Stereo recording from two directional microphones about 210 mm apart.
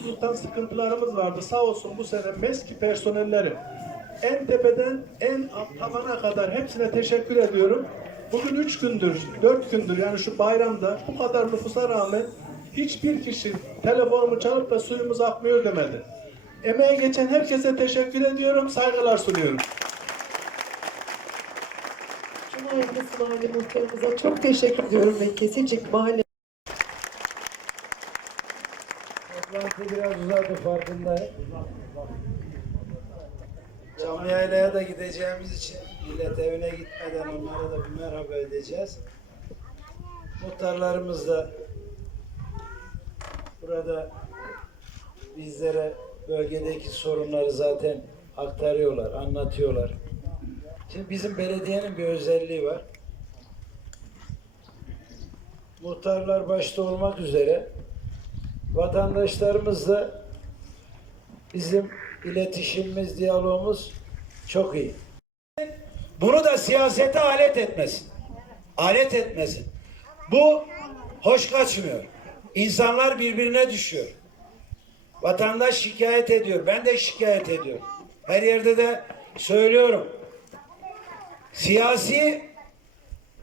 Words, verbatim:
Sultan sıkıntılarımız vardı. Sağ olsun bu sene MESKİ personelleri en tepeden en tabana kadar hepsine teşekkür ediyorum. Bugün üç gündür, dört gündür yani şu bayramda bu kadar nüfusa rağmen hiçbir kişi telefonumu çalıp da suyumuz akmıyor demedi. Emeğe geçen herkese teşekkür ediyorum, saygılar sunuyorum. Cumhuriyet Mahalle Muhtarımıza çok teşekkür ediyorum ve Kesincik Mahalle toplantı biraz uzadı, farkındayım. Camiayla'ya da gideceğimiz için millet evine gitmeden onlara da bir merhaba edeceğiz. Muhtarlarımız da burada bizlere bölgedeki sorunları zaten aktarıyorlar, anlatıyorlar. Şimdi bizim belediyenin bir özelliği var. Muhtarlar başta olmak üzere vatandaşlarımızla bizim iletişimimiz, diyalogumuz çok iyi. Bunu da siyasete alet etmesin. Alet etmesin. Bu hoş kaçmıyor. İnsanlar birbirine düşüyor. Vatandaş şikayet ediyor. Ben de şikayet ediyorum. Her yerde de söylüyorum. Siyasi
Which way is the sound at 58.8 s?
10° right (ahead or behind).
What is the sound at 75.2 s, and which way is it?
A man's voice, 15° right (ahead or behind).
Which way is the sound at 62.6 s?
15° right (ahead or behind).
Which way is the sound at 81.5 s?
15° right (ahead or behind).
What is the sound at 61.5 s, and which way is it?
A man's voice, 15° right (ahead or behind).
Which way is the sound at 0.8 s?
25° right (ahead or behind).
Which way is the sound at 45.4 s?
10° right (ahead or behind).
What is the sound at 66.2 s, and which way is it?
A man's voice, 15° right (ahead or behind).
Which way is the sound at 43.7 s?
5° right (ahead or behind).